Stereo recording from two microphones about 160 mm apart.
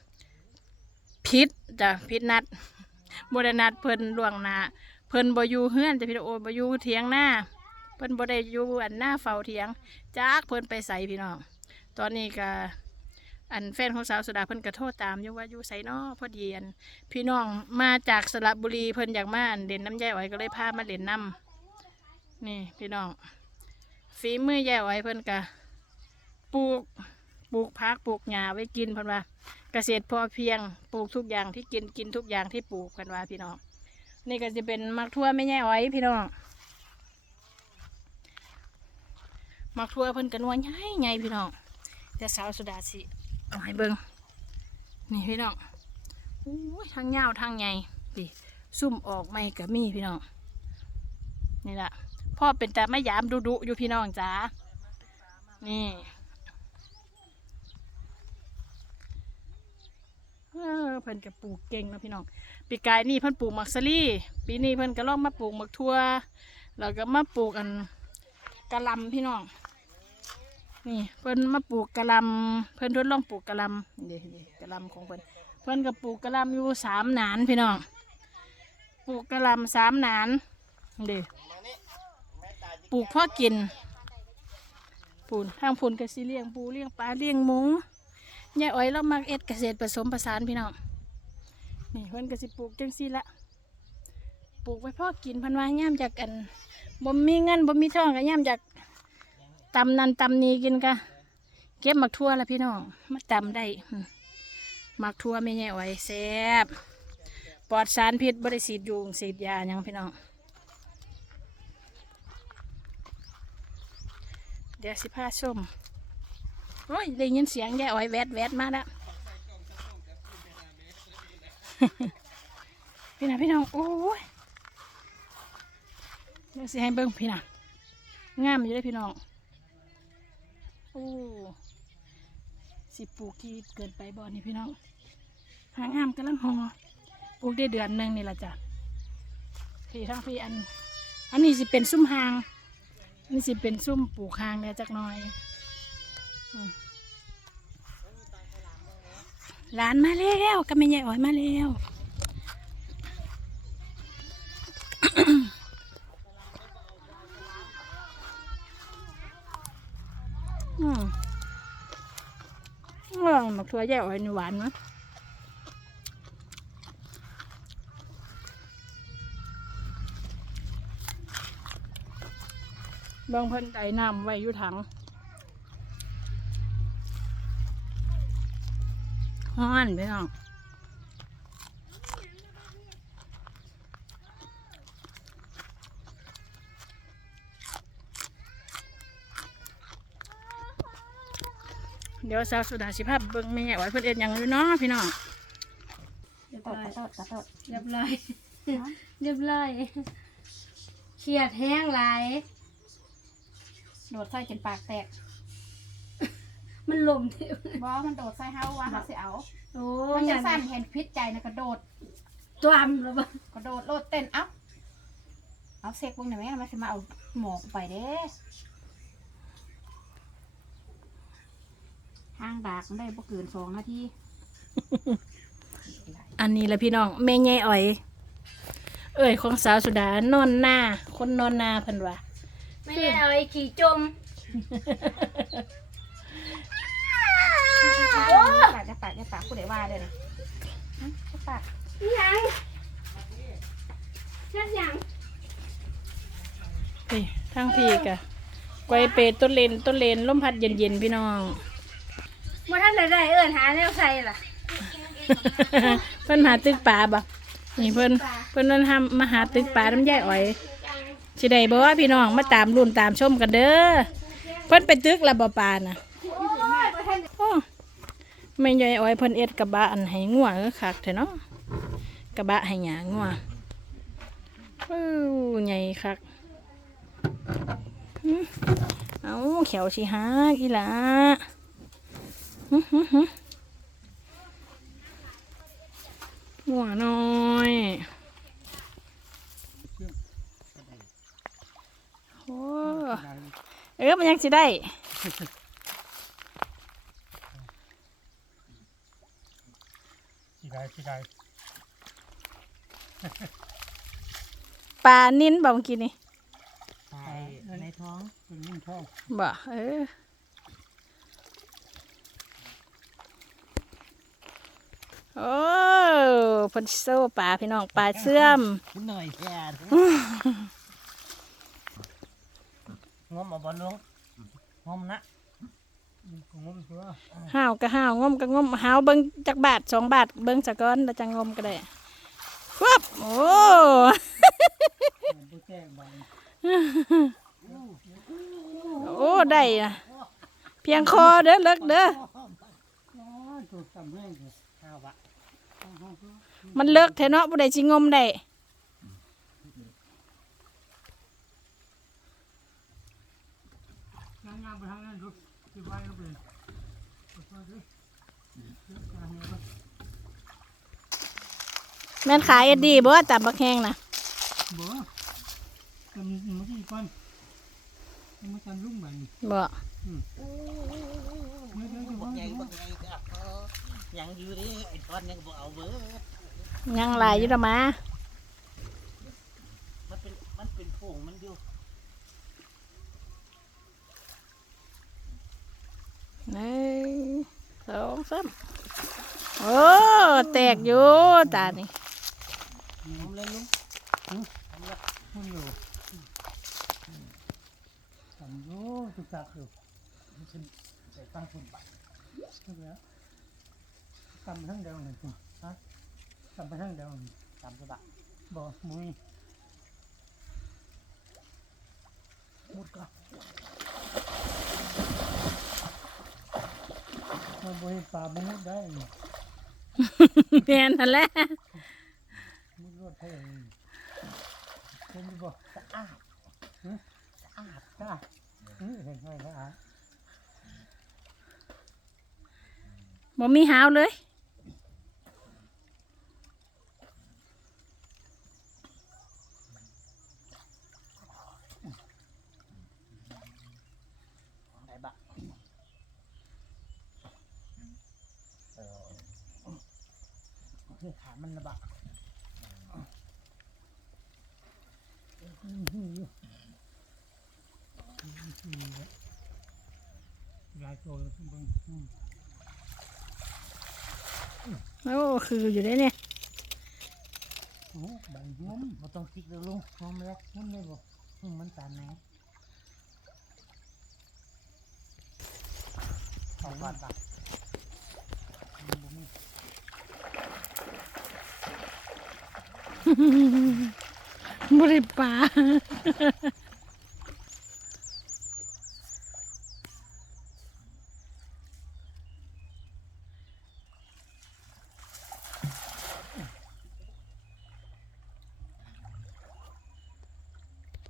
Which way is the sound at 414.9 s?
35° right (ahead or behind).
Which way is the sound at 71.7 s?
15° left (ahead or behind).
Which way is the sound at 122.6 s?
Centre (ahead or behind).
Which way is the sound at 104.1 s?
35° left (ahead or behind).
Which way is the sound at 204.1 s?
10° right (ahead or behind).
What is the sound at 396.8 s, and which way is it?
Walk, 5° left (ahead or behind).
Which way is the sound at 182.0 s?
5° right (ahead or behind).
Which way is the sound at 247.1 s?
5° left (ahead or behind).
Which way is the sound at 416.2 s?
30° right (ahead or behind).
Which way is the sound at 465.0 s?
10° left (ahead or behind).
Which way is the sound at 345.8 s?
5° right (ahead or behind).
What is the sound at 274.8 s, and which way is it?
Speech, centre (ahead or behind).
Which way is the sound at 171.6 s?
10° right (ahead or behind).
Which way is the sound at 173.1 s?
10° right (ahead or behind).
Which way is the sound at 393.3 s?
Centre (ahead or behind).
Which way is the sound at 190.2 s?
20° left (ahead or behind).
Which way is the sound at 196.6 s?
10° right (ahead or behind).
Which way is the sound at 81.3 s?
60° right (ahead or behind).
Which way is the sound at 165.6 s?
5° left (ahead or behind).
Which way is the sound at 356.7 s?
35° right (ahead or behind).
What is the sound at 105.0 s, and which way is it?
A woman's voice, centre (ahead or behind).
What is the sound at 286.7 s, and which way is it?
Speech, 15° right (ahead or behind).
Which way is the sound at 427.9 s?
20° right (ahead or behind).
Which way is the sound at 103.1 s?
Centre (ahead or behind).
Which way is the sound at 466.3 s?
45° left (ahead or behind).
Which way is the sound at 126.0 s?
Centre (ahead or behind).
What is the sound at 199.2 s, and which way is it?
A woman's voice, 55° left (ahead or behind).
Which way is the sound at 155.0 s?
30° right (ahead or behind).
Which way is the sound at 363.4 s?
Centre (ahead or behind).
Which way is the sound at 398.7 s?
5° right (ahead or behind).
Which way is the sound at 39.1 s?
5° right (ahead or behind).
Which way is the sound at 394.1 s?
5° left (ahead or behind).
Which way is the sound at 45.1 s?
15° left (ahead or behind).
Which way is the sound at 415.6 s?
10° right (ahead or behind).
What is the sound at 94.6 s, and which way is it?
Speech, 5° left (ahead or behind).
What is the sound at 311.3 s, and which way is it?
Trickle, centre (ahead or behind).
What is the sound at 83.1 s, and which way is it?
Speech, 5° left (ahead or behind).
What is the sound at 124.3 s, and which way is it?
Dog, 5° left (ahead or behind).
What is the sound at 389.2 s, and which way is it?
Speech, 5° right (ahead or behind).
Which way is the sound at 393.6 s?
5° left (ahead or behind).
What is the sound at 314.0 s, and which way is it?
Walk, centre (ahead or behind).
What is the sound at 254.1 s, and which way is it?
Speech, centre (ahead or behind).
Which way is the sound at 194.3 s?
5° left (ahead or behind).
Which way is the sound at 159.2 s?
Centre (ahead or behind).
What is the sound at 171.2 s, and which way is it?
Biting, 10° left (ahead or behind).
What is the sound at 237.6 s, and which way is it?
Baby cry, 10° right (ahead or behind).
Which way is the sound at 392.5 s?
Centre (ahead or behind).